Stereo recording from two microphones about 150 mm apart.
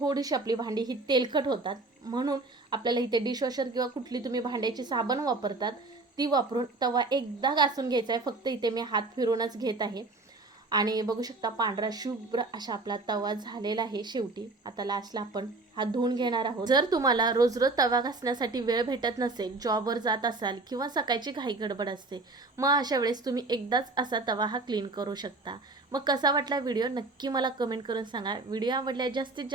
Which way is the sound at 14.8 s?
25° right (ahead or behind).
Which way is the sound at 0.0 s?
25° right (ahead or behind).